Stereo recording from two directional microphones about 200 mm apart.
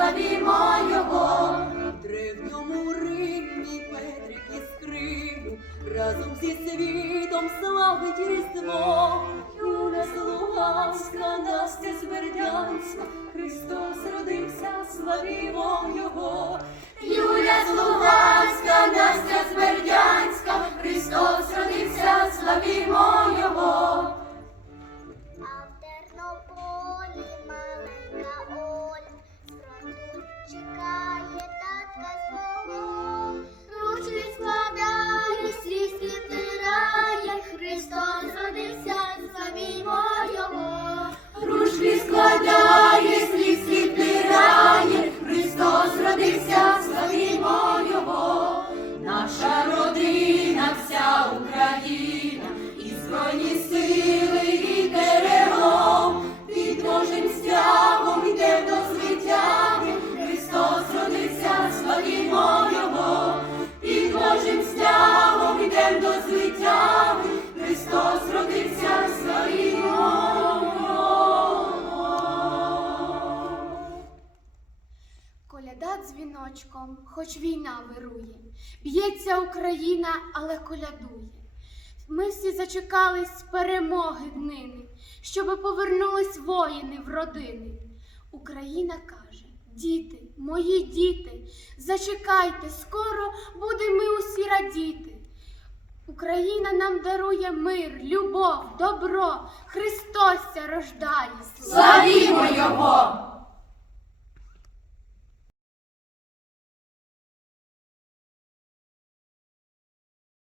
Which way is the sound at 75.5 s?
Centre (ahead or behind).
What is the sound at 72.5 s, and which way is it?
Music, 10° right (ahead or behind).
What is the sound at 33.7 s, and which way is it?
Child singing, centre (ahead or behind).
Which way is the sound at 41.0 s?
Centre (ahead or behind).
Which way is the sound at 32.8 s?
20° right (ahead or behind).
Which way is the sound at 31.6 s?
5° left (ahead or behind).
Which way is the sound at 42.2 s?
5° left (ahead or behind).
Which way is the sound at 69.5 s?
5° left (ahead or behind).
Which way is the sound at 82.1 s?
Centre (ahead or behind).